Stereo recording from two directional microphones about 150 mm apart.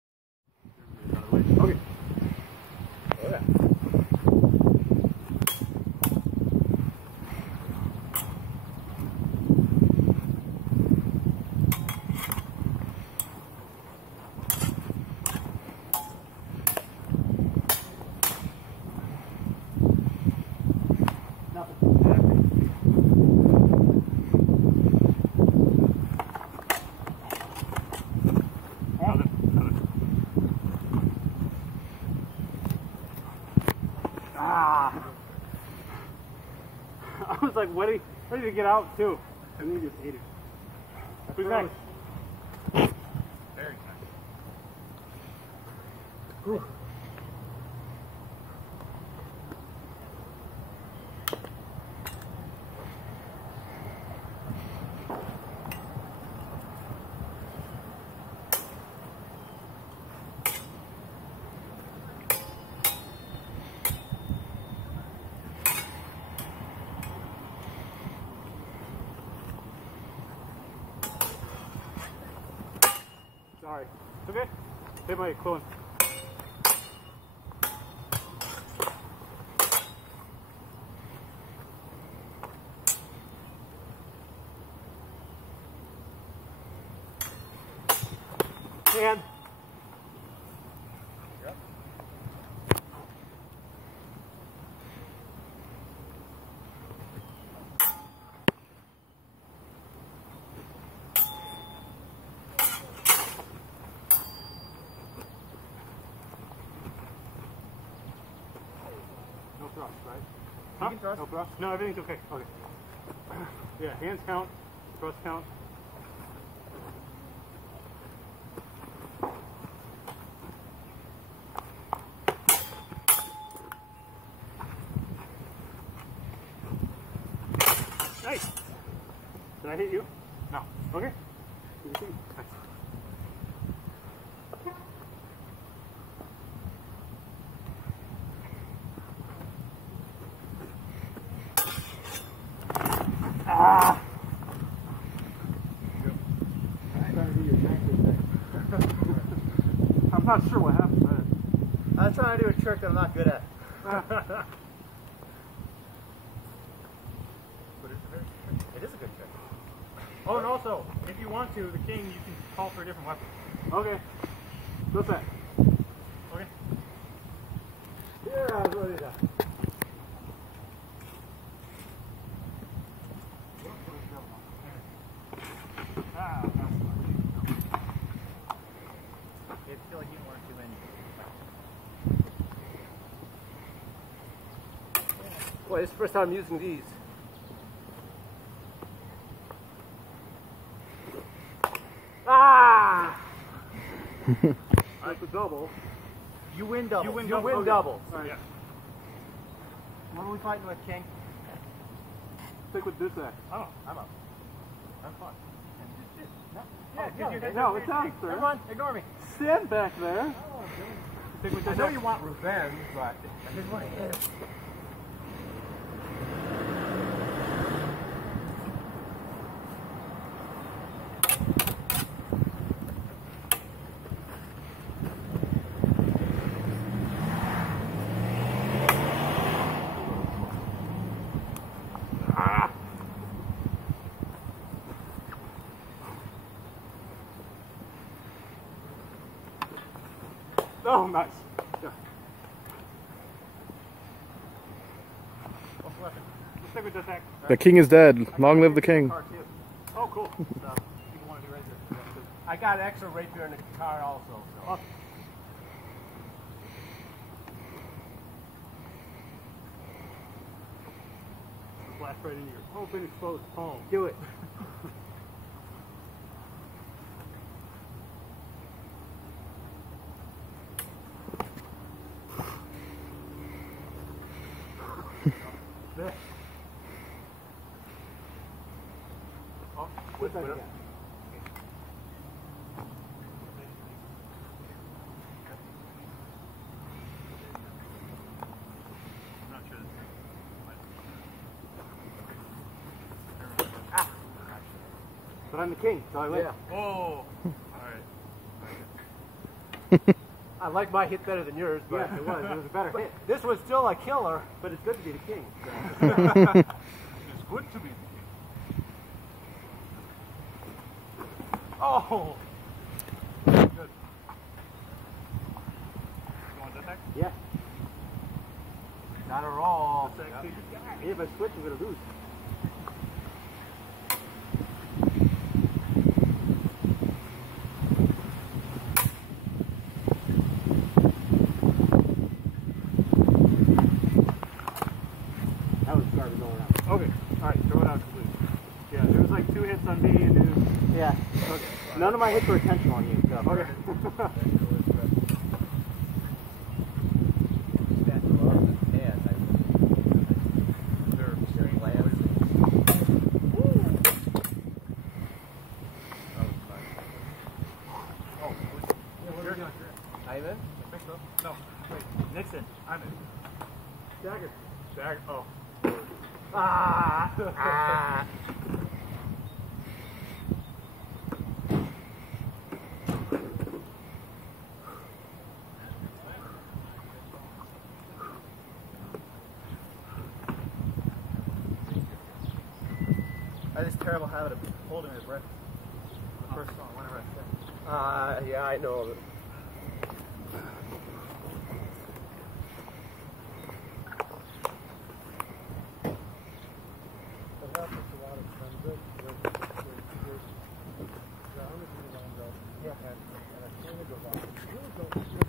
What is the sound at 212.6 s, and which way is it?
Speech, centre (ahead or behind).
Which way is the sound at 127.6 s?
Centre (ahead or behind).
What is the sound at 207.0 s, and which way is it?
Speech, 5° right (ahead or behind).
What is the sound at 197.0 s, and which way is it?
Speech, centre (ahead or behind).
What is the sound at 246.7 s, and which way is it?
Speech, centre (ahead or behind).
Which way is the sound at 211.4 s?
20° right (ahead or behind).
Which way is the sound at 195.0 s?
Centre (ahead or behind).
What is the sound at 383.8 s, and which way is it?
Speech, 20° right (ahead or behind).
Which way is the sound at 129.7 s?
Centre (ahead or behind).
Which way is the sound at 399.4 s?
Centre (ahead or behind).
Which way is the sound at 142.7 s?
Centre (ahead or behind).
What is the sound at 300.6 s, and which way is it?
A man's voice, centre (ahead or behind).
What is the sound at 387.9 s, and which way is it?
Speech, 20° right (ahead or behind).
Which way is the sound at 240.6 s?
Centre (ahead or behind).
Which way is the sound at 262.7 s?
Centre (ahead or behind).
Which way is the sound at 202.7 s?
20° left (ahead or behind).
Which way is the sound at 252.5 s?
25° right (ahead or behind).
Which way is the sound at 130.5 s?
Centre (ahead or behind).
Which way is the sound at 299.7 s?
Centre (ahead or behind).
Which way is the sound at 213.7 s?
20° right (ahead or behind).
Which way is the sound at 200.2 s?
20° right (ahead or behind).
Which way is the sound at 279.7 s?
Centre (ahead or behind).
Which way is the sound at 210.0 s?
Centre (ahead or behind).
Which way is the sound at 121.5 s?
Centre (ahead or behind).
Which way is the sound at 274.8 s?
Centre (ahead or behind).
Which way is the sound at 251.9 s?
Centre (ahead or behind).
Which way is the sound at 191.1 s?
Centre (ahead or behind).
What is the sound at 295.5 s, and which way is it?
A man's voice, centre (ahead or behind).